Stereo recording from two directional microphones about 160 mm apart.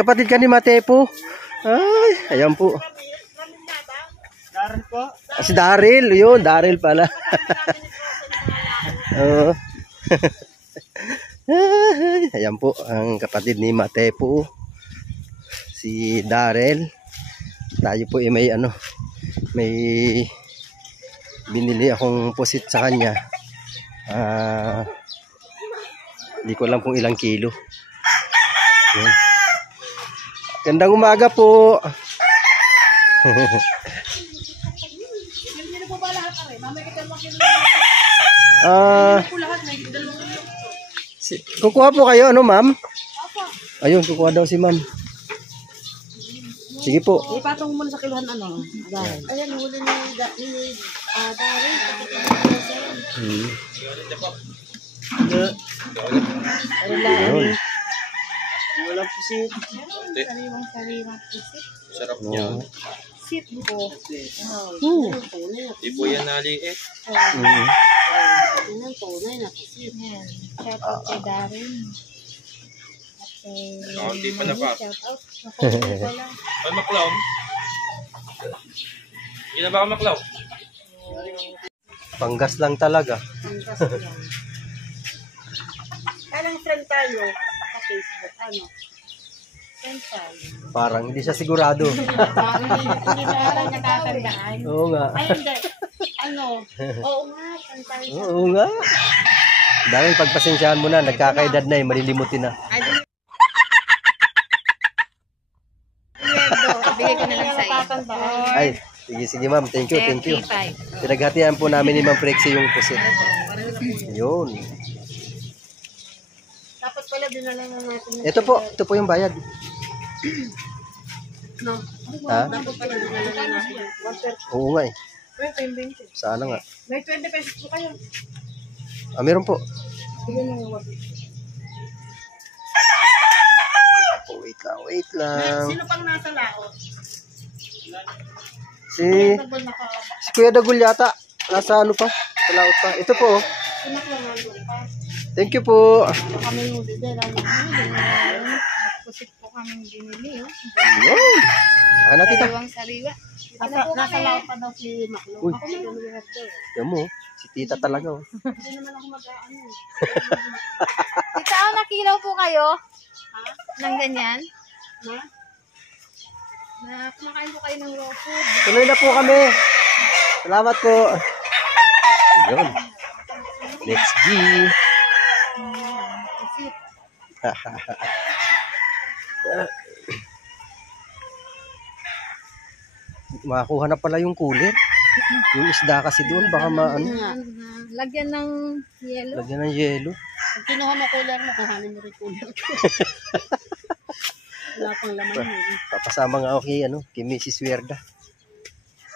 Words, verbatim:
Kapatid ka ni Mate po. Ay, ayan po. Daryl po. Ah, si Daryl, yun, Daryl pala. Oh. Ayan po, ang kapatid ni Mate po. Si Daryl. Tayo po eh, may ano, may binili akong pusit sa kanya. Ah, hindi ko alam kung ilang kilo. Yan. Gandang umaga po. Ah, si, kukuha po kayo ano ma'am? Ayun, kukuha daw si ma'am. Sige po. Ipatong mo muna sa kiluhan ano. Ayan, huli ni Daryl. Hmm. Ayun. Walang pusit. Sariwang sariwang pusit. Sarap niya. Sit po. Di po yan naliit. Yan ang tunay na pusit. Shout out kay Daryl. Hindi pa na pa. Ay, maklaw. Hindi na ba ka maklaw? Panggas lang talaga. Panggas lang. Anong friend tayo? Facebook, ano? Central. Parang hindi siya sigurado. Parang hindi siya nakatandaan. Oo nga. Ay, hindi. Ano? Oo nga. Central. Oo nga. Dahil pagpasensyahan mo na, nagkakaedad na eh, malilimutin na. Ay, bigay ko na lang sa iyo. Ay, sige, sige ma'am. Thank you, thank you. Pinaghatian po namin ni Ma'am Prexie yung pusit. Yun. Dapat pala dinala na natin. Ito po, ito po yung bayad. No. Ha? Dapat pala dinala na natin. Oo nga eh. Sana nga. May twenty pesos po kayo. Ah, meron po. Wait lang, wait lang. Sino pang nasa laot? Si Si Kuya Dagul yata. Nasa ano pa? Sa laot pa. Ito po. Thank you po. Kami yung bigay lang. Pusit po kami binili. Wow. Ano tita? Sariwang-sariwa. Nasa laot pa daw si Maklo. Uy. Yan mo. Si tita talaga. Hindi naman ako mag-aano. Tita, nakilaw po kayo? Ha? Nang ganyan? Ha? Na, kumakain po kayo ng raw food. Tuloy na po kami. Salamat po. Ayun. Let's go. Makakuha na pala yung cooler. Yung isda kasi doon. Baka maano. Lagyan ng yelo. Lagyan ng yelo. Pag kinuha mo cooler mo, kuhanin mo rin cooler. Wala pang laman mo. Papasama nga ako kay, ano, kay Missus Werda.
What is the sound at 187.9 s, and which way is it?
Speech, centre (ahead or behind).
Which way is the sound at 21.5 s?
30° right (ahead or behind).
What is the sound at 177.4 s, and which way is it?
Speech, centre (ahead or behind).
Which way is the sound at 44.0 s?
45° right (ahead or behind).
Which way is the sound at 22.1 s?
20° right (ahead or behind).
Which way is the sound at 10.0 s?
20° right (ahead or behind).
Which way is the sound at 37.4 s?
50° right (ahead or behind).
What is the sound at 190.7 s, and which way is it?
Speech, 90° right.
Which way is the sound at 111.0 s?
10° left (ahead or behind).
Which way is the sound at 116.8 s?
75° right (ahead or behind).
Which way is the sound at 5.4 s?
20° right (ahead or behind).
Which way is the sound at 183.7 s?
Centre (ahead or behind).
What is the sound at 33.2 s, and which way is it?
Sheep, 15° right (ahead or behind).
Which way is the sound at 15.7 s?
25° right (ahead or behind).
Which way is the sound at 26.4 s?
5° right (ahead or behind).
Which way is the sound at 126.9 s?
50° left (ahead or behind).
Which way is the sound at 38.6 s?
25° right (ahead or behind).